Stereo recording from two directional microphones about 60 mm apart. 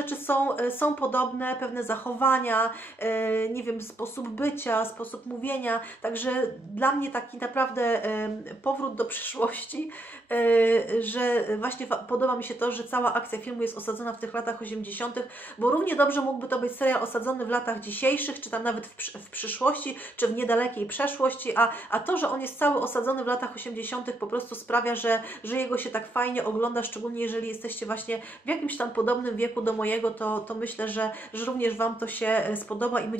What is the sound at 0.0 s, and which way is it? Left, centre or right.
Speech, left.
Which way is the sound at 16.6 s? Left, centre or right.
Left.